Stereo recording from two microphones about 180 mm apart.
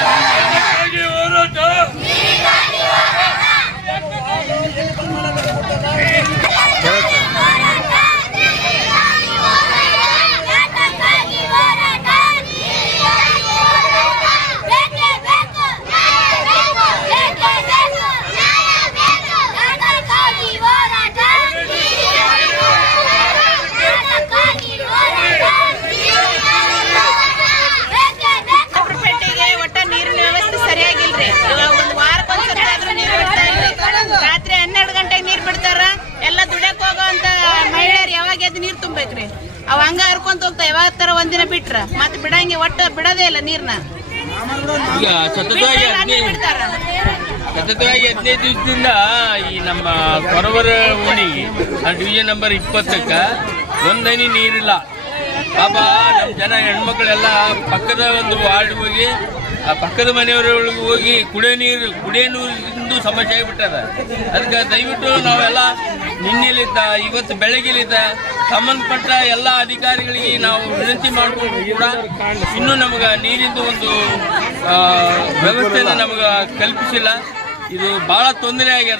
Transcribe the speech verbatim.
ಅವ ಹಂಗ ಹರ್ಕೊಂತ ಹೋಗ್ತಾ ಯಾವಾಗ ತರ ಒಂದಿನ ಬಿಟ್ರ ಮತ್ತೆ ಬಿಡಂಗೆ ಒಟ್ಟು ಬಿಡದೇ ಇಲ್ಲ ನೀರ್ನ ಬಿಡ್ತಾರ. ಸತತವಾಗಿ ಹದಿನೈದು ದಿವಸದಿಂದ ಈ ನಮ್ಮ ಕೊರವರ ಓಣಿಗೆ ಡಿವಿಷನ್ ನಂಬರ್ ಇಪ್ಪತ್ತಕ್ಕ ಒಂದನಿ ನೀರಿಲ್ಲ. ಪಾಪ ನಮ್ಮ ಜನ ಹೆಣ್ಮಕ್ಳೆಲ್ಲ ಪಕ್ಕದ ಒಂದು ವಾರ್ಡ್ ಹೋಗಿ ಆ ಪಕ್ಕದ ಮನೆಯವರೊಳಗೆ ಹೋಗಿ ಕುಡಿಯೋ ನೀರು ಕುಡಿಯೋ ನೀರಿಂದು ಸಮಸ್ಯೆ ಆಗಿಬಿಟ್ಟದ. ಅದಕ್ಕೆ ದಯವಿಟ್ಟು ನಾವೆಲ್ಲ ನಿನ್ನೆಲಿದ್ದ ಇವತ್ತು ಬೆಳಗ್ಗೆಲಿದ್ದ ಸಂಬಂಧಪಟ್ಟ ಎಲ್ಲ ಅಧಿಕಾರಿಗಳಿಗೆ ನಾವು ವಿನಂತಿ ಮಾಡಿಕೊಂಡು ಕೂಡ ಇನ್ನೂ ನಮಗೆ ನೀರಿಂದು ಒಂದು ವ್ಯವಸ್ಥೆಯನ್ನು ನಮಗೆ ಕಲ್ಪಿಸಿಲ್ಲ. ಇದು ಭಾಳ ತೊಂದರೆ ಆಗ್ಯದ.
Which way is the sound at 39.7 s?
5° left (ahead or behind).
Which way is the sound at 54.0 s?
5° right (ahead or behind).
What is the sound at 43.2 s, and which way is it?
Speech, 5° left (ahead or behind).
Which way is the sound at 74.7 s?
10° right (ahead or behind).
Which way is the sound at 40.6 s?
5° left (ahead or behind).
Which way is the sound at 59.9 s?
5° right (ahead or behind).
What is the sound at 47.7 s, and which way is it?
Speech, 45° right (ahead or behind).